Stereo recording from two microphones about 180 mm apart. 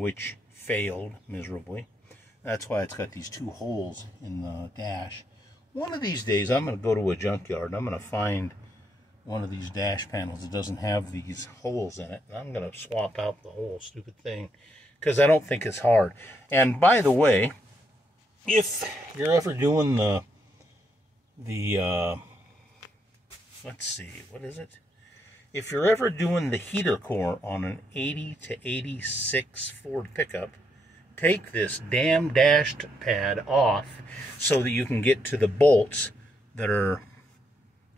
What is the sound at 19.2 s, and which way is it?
Speech, 15° right (ahead or behind).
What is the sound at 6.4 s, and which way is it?
Speech, 10° left (ahead or behind).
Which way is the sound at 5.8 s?
20° left (ahead or behind).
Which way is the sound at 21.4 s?
15° right (ahead or behind).